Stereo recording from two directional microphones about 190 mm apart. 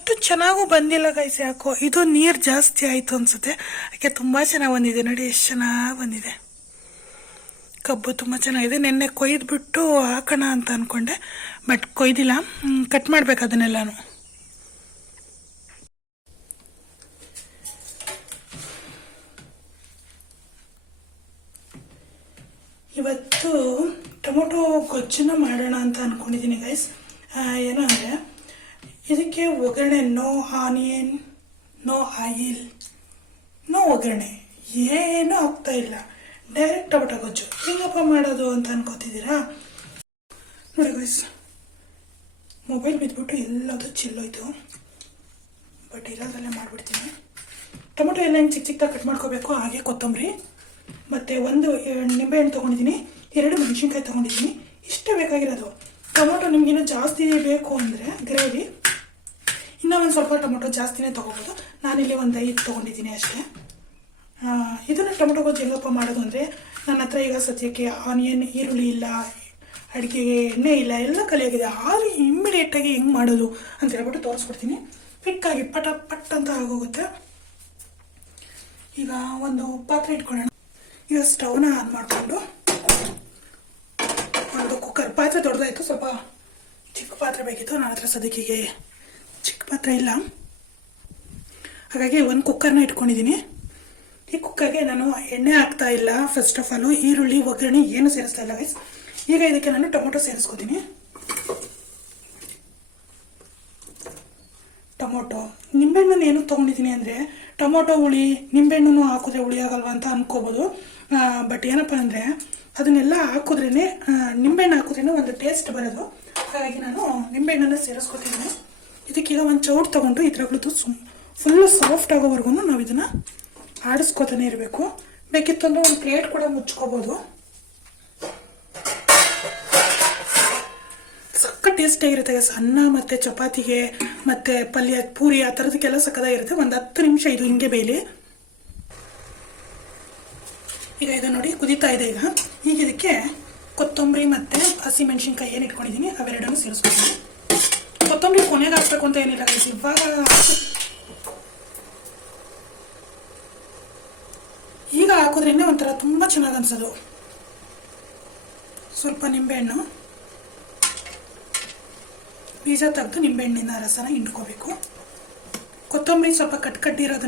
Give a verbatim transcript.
ಅಷ್ಟು ಚೆನ್ನಾಗೂ ಬಂದಿಲ್ಲ ಗೈಸ್. ಯಾಕೋ ಇದು ನೀರು ಜಾಸ್ತಿ ಆಯಿತು ಅನ್ಸುತ್ತೆ. ಯಾಕೆ ತುಂಬ ಚೆನ್ನಾಗಿ ಬಂದಿದೆ ನೋಡಿ, ಎಷ್ಟು ಚೆನ್ನಾಗಿ ಬಂದಿದೆ. ಕಬ್ಬು ತುಂಬ ಚೆನ್ನಾಗಿದೆ. ನೆನ್ನೆ ಕೊಯ್ದುಬಿಟ್ಟು ಹಾಕೋಣ ಅಂತ ಅಂದ್ಕೊಂಡೆ, ಬಟ್ ಕೊಯ್ದಿಲ್ಲ. ಕಟ್ ಮಾಡಬೇಕು ಅದನ್ನೆಲ್ಲನೂ. ಇವತ್ತು ಟೊಮೊಟೊ ಗೊಜ್ಜನ್ನ ಮಾಡೋಣ ಅಂತ ಅಂದ್ಕೊಂಡಿದ್ದೀನಿ ಗೈಸ್. ಏನು ಅಂದರೆ ಇದಕ್ಕೆ ಒಗ್ಗರಣೆ no onion, no oil, no ಒಗ್ಗರಣೆ, ಏನೂ ಆಗ್ತಾ ಇಲ್ಲ. ಡೈರೆಕ್ಟ್ ಟೊಮೊಟೊ ಗೊಜ್ಜು ಹೆಂಗಪ್ಪ ಮಾಡೋದು ಅಂತ ಅನ್ಕೋತಿದ್ದೀರಾ? ನೋಡಿ ಗೈಸ್, ಮೊಬೈಲ್ ಬಿದ್ದುಬಿಟ್ಟು ಎಲ್ಲದು ಚಿಲ್ಲೋಯ್ತು, ಬಟ್ ಇರೋದಲ್ಲೇ ಮಾಡಿಬಿಡ್ತೀನಿ. ಟೊಮೊಟೊ ಎಲ್ಲ ಹೆಂಗೆ ಚಿಕ್ಕ ಚಿಕ್ಕದಾಗಿ ಕಟ್ ಮಾಡ್ಕೋಬೇಕು, ಹಾಗೆ ಕೊತ್ತಂಬರಿ ಮತ್ತು ಒಂದು ನಿಂಬೆಹಣ್ಣು ತೊಗೊಂಡಿದ್ದೀನಿ, ಎರಡು ಮೆಣಸಿನ್ಕಾಯಿ ತೊಗೊಂಡಿದ್ದೀನಿ. ಇಷ್ಟೇ ಬೇಕಾಗಿರೋದು. ಟೊಮೊಟೊ ನಿಮಗಿನ್ನೂ ಜಾಸ್ತಿ ಬೇಕು ಅಂದರೆ ಗ್ರೇವಿ ಇನ್ನೂ ಒಂದು ಸ್ವಲ್ಪ ಟೊಮೊಟೊ ಜಾಸ್ತಿನೇ ತೊಗೋಬೋದು. ನಾನಿಲ್ಲಿ ಒಂದು ಐದು ತೊಗೊಂಡಿದ್ದೀನಿ ಅಷ್ಟೇ. ಇದನ್ನು ಟೊಮೊಟೊ ಗೊಜ್ಜು ಹೆಂಗಪ್ಪ ಮಾಡೋದು ಅಂದರೆ, ನನ್ನ ಹತ್ರ ಈಗ ಸದ್ಯಕ್ಕೆ ಆನಿಯನ್, ಈರುಳ್ಳಿ ಇಲ್ಲ, ಅಡುಗೆಗೆ ಎಣ್ಣೆ ಇಲ್ಲ, ಎಲ್ಲ ಕಲಿಯಾಗಿದೆ. ಆರು ಇಮ್ಮಿಡಿಯೇಟಾಗಿ ಹೆಂಗೆ ಮಾಡೋದು ಅಂತ ಹೇಳ್ಬಿಟ್ಟು ತೋರಿಸ್ಕೊಡ್ತೀನಿ. ಕ್ವಿಕ್ಕಾಗಿ ಪಟ ಪಟ್ ಅಂತ ಆಗೋಗುತ್ತೆ. ಈಗ ಒಂದು ಪಾತ್ರೆ ಇಟ್ಕೊಳ್ಳೋಣ. ಈಗ ಸ್ಟವ್ನ ಆನ್ ಮಾಡಿಕೊಂಡು ಒಂದು ಕುಕ್ಕರ್, ಪಾತ್ರೆ ದೊಡ್ಡದಾಯಿತು, ಸ್ವಲ್ಪ ಚಿಕ್ಕ ಪಾತ್ರೆ ಬೇಕಿತ್ತು. ನನ್ನ ಹತ್ರ ಸದ್ಯಕ್ಕೆ ಚಿಕ್ಕ ಪಾತ್ರೆ ಇಲ್ಲ, ಹಾಗಾಗಿ ಒಂದು ಕುಕ್ಕರ್ನ ಇಟ್ಕೊಂಡಿದ್ದೀನಿ. ಈ ಕುಕ್ಕರ್ಗೆ ನಾನು ಎಣ್ಣೆ ಹಾಕ್ತಾ ಇಲ್ಲ. ಫಸ್ಟ್ ಆಫ್ ಆಲು ಈರುಳ್ಳಿ, ಒಗ್ಗರಣೆ ಏನು ಸೇರಿಸ್ತಾ ಇಲ್ಲ ಗೈಸ್. ಈಗ ಇದಕ್ಕೆ ನಾನು ಟೊಮೊಟೊ ಸೇರಿಸ್ಕೊತೀನಿ. ಟೊಮೊಟೊ ನಿಂಬೆಹಣ್ಣನ್ನು ಏನು ತೊಗೊಂಡಿದ್ದೀನಿ ಅಂದರೆ, ಟೊಮೊಟೊ ಹುಳಿ ನಿಂಬೆಹಣ್ಣು ಹಾಕಿದ್ರೆ ಹುಳಿ ಆಗಲ್ವ ಅಂತ ಅನ್ಕೋಬೋದು. ಬಟ್ ಏನಪ್ಪ ಅಂದರೆ, ಅದನ್ನೆಲ್ಲ ಹಾಕಿದ್ರೇ, ನಿಂಬೆಹಣ್ಣು ಹಾಕಿದ್ರೇ ಒಂದು ಟೇಸ್ಟ್ ಬರೋದು. ಹಾಗಾಗಿ ನಾನು ನಿಂಬೆಹಣ್ಣನ್ನು ಸೇರಿಸ್ಕೊತಿದ್ದೀನಿ. ಇದಕ್ಕೀಗ ಒಂದು ಚೌಟ್ ತೊಗೊಂಡು ಇದ್ರಾಗ್ಲದ್ದು ಸುಮ್ ಫುಲ್ಲು ಸಾಫ್ಟ್ ಆಗೋವರೆಗೂ ನಾವು ಇದನ್ನು ಆಡಿಸ್ಕೊತಾನೆ ಇರಬೇಕು. ಬೇಕಿತ್ತಂದ್ರೆ ಒಂದು ಪ್ಲೇಟ್ ಕೂಡ ಮುಚ್ಕೋಬೋದು. ಸಕ್ಕ ಟೇಸ್ಟಿಯಾಗಿರುತ್ತೆ ಅನ್ನ ಮತ್ತು ಚಪಾತಿಗೆ ಮತ್ತು ಪಲ್ಯ, ಪೂರಿ ಆ ಥರದಕ್ಕೆಲ್ಲ ಸಕ್ಕದಾಗಿರುತ್ತೆ. ಒಂದು ಹತ್ತು ನಿಮಿಷ ಇದು ಹಿಂಗೆ ಬೇಯಲಿ. ಈಗ ಇದು ನೋಡಿ ಕುದೀತಾ ಇದೆ. ಈಗ ಈಗ ಇದಕ್ಕೆ ಕೊತ್ತಂಬರಿ ಮತ್ತು ಹಸಿ ಮೆಣಸಿನ್ಕಾಯಿ ಏನು ಇಟ್ಕೊಂಡಿದ್ದೀನಿ ಅವೆರಡನ್ನು ಸೇರಿಸ್ಕೊತೀನಿ. ಕೊತ್ತಂಬರಿ ಕೊನೆಗೆ ಹಾಕ್ಬೇಕು ಅಂತ ಏನಿಲ್ಲ, ಇವಾಗ ಈಗ ಹಾಕೋದ್ರಿಂದ ಒಂಥರ ತುಂಬ ಚೆನ್ನಾಗಿ ಅನ್ಸೋದು. ಸ್ವಲ್ಪ ನಿಂಬೆಹಣ್ಣು, ಬೀಜ ತೆಗೆದು ನಿಂಬೆಹಣ್ಣಿನ ರಸನ ಹಿಂಡ್ಕೋಬೇಕು. ಕೊತ್ತಂಬರಿ ಸ್ವಲ್ಪ ಕಟ್ ಕಟ್ಟಿರೋದನ್ನ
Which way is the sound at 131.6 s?
55° left (ahead or behind).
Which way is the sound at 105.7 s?
40° left (ahead or behind).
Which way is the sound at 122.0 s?
45° left (ahead or behind).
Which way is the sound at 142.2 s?
55° left (ahead or behind).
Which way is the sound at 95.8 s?
55° left (ahead or behind).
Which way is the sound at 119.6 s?
55° left (ahead or behind).